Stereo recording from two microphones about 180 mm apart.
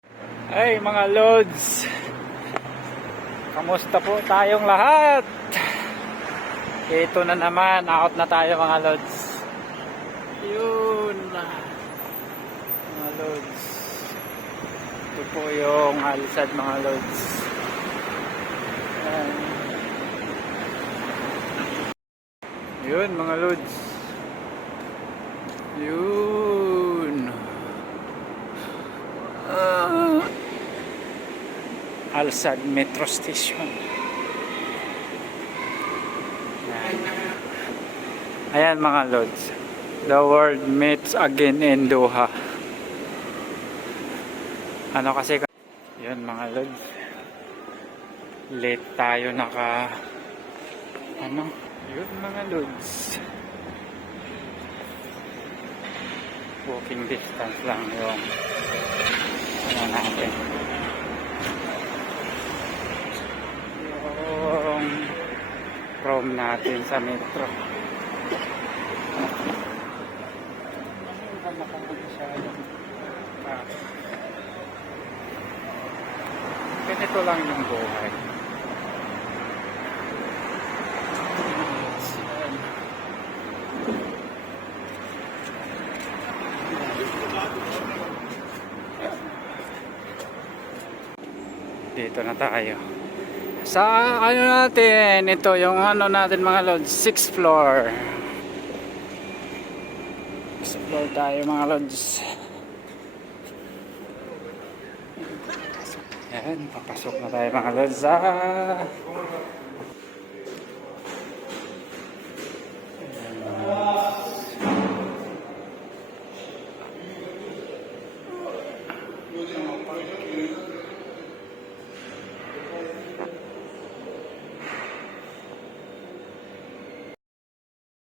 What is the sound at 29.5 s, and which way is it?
Vehicle, 10° left (ahead or behind).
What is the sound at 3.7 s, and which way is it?
Speech, 5° left (ahead or behind).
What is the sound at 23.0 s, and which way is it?
Speech, 5° left (ahead or behind).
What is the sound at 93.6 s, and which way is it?
Speech, 20° left (ahead or behind).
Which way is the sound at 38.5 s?
15° left (ahead or behind).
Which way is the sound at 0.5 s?
5° left (ahead or behind).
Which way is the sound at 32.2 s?
15° left (ahead or behind).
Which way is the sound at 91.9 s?
10° left (ahead or behind).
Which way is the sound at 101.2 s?
20° left (ahead or behind).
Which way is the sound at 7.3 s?
Centre (ahead or behind).